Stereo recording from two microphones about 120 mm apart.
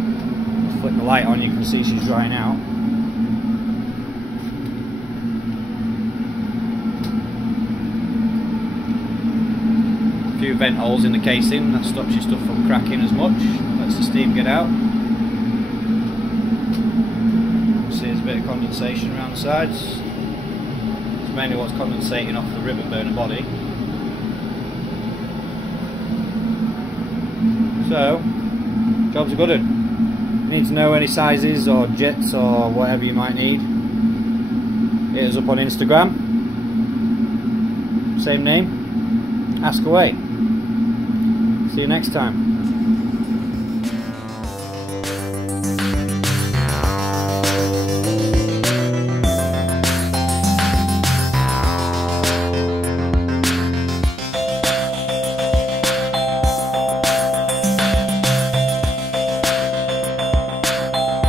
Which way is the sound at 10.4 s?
Centre (ahead or behind).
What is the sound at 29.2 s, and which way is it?
Speech, 15° right (ahead or behind).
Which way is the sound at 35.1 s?
25° right (ahead or behind).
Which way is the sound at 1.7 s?
35° right (ahead or behind).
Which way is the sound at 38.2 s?
35° right (ahead or behind).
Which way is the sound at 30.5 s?
25° right (ahead or behind).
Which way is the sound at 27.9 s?
15° right (ahead or behind).